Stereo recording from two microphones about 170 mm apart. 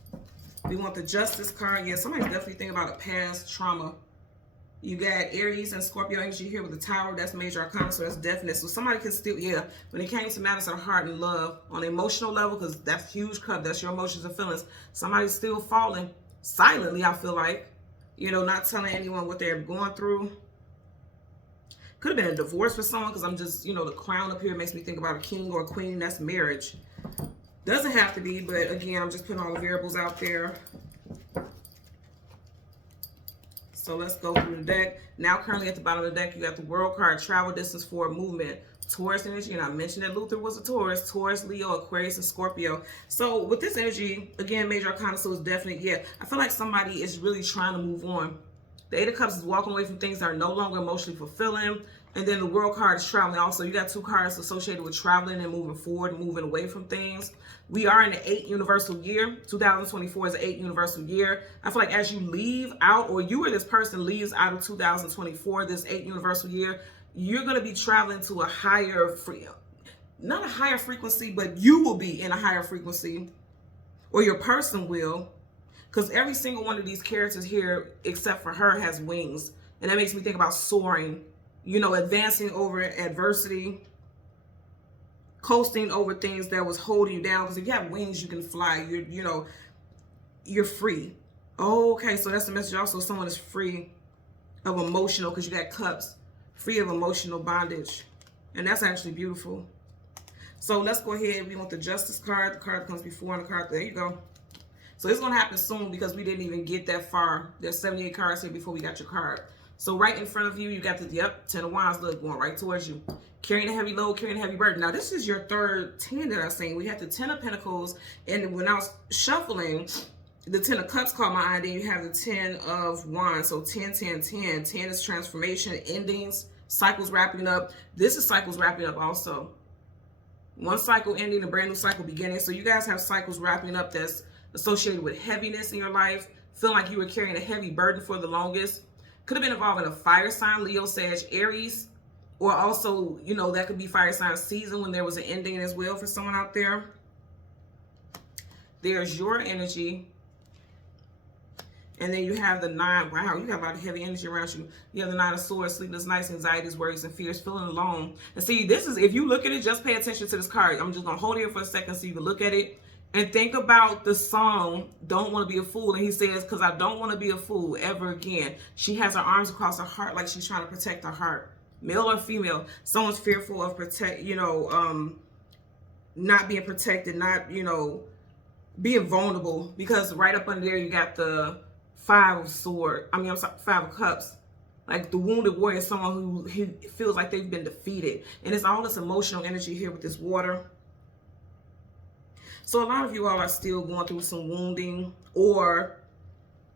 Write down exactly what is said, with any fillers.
We want the Justice card. Yeah, somebody's definitely thinking about a past trauma. You got Aries and Scorpio energy here with the Tower. That's major arcana, so that's definite. So somebody can still, yeah, when it came to matters of heart and love, on an emotional level, because that's huge cup, that's your emotions and feelings, somebody's still falling silently, I feel like. You know, not telling anyone what they're going through. Could have been a divorce for someone, because I'm just, you know, the crown up here makes me think about a king or a queen. That's marriage. Doesn't have to be, but again, I'm just putting all the variables out there. So let's go through the deck. Now, currently at the bottom of the deck, you got the World card, travel distance for movement, Taurus energy, and I mentioned that Luther was a Taurus, Taurus, Leo, Aquarius, and Scorpio. So with this energy, again, major arcana, so it's definitely, yeah, I feel like somebody is really trying to move on. The Eight of Cups is walking away from things that are no longer emotionally fulfilling. And then the World card is traveling. Also, you got two cards associated with traveling and moving forward, moving away from things. We are in the eighth universal year. two thousand twenty-four is the eighth universal year. I feel like as you leave out, or you or this person leaves out of two thousand twenty-four, this eighth universal year, you're going to be traveling to a higher, free, not a higher frequency, but you will be in a higher frequency, or your person will. Because every single one of these characters here, except for her, has wings. And that makes me think about soaring. You know, advancing over adversity, coasting over things that was holding you down. Because if you have wings, you can fly. You're, you know, you're free. Oh, okay, so that's the message. Also, someone is free of emotional, because you got cups, free of emotional bondage. And that's actually beautiful. So let's go ahead. We want the Justice card. The card comes before and the card, there you go. So it's going to happen soon, because we didn't even get that far. There's seventy-eight cards here before we got your card. So right in front of you, you got the, yep, Ten of Wands, look, going right towards you. Carrying a heavy load, carrying a heavy burden. Now, this is your third ten that I'm saying. We had the Ten of Pentacles, and when I was shuffling, the Ten of Cups caught my eye, then you have the Ten of Wands. So ten, ten, ten. ten is transformation, endings, cycles wrapping up. This is cycles wrapping up also. One cycle ending, a brand new cycle beginning. So you guys have cycles wrapping up that's associated with heaviness in your life. Feel like you were carrying a heavy burden for the longest. Could have been involving a fire sign, Leo, Sag, Aries, or also, you know, that could be fire sign season when there was an ending as well for someone out there. There's your energy. And then you have the nine. Wow, you got a lot of heavy energy around you. You have the Nine of Swords, sleepless nights, anxieties, worries, and fears, feeling alone. And see, this is, if you look at it, just pay attention to this card. I'm just going to hold it here for a second so you can look at it. And think about the song, Don't Want to Be a Fool. And he says, because I don't want to be a fool ever again. She has her arms across her heart like she's trying to protect her heart. Male or female, someone's fearful of protect, you know, um, not being protected, not, you know, being vulnerable. Because right up under there, you got the Five of Swords. I mean, I'm sorry, Five of Cups. Like the wounded warrior is someone who, who feels like they've been defeated. And it's all this emotional energy here with this water. So a lot of you all are still going through some wounding, or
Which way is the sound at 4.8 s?
20° left (ahead or behind).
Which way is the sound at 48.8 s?
20° left (ahead or behind).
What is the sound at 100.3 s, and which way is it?
Speech, 15° left (ahead or behind).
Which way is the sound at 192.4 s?
15° left (ahead or behind).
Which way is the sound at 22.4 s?
15° left (ahead or behind).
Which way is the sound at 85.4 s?
15° left (ahead or behind).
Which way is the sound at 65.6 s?
15° left (ahead or behind).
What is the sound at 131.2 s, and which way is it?
Speech, 15° left (ahead or behind).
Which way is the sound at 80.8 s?
15° left (ahead or behind).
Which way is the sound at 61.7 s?
15° left (ahead or behind).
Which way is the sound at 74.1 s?
15° left (ahead or behind).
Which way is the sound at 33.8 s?
15° left (ahead or behind).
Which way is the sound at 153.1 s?
15° left (ahead or behind).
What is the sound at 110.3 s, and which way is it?
Speech, 15° left (ahead or behind).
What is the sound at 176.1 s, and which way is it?
Speech, 15° left (ahead or behind).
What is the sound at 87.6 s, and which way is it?
Speech, 20° left (ahead or behind).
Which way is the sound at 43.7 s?
15° left (ahead or behind).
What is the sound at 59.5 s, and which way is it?
Speech, 20° left (ahead or behind).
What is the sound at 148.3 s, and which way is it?
Speech, 15° left (ahead or behind).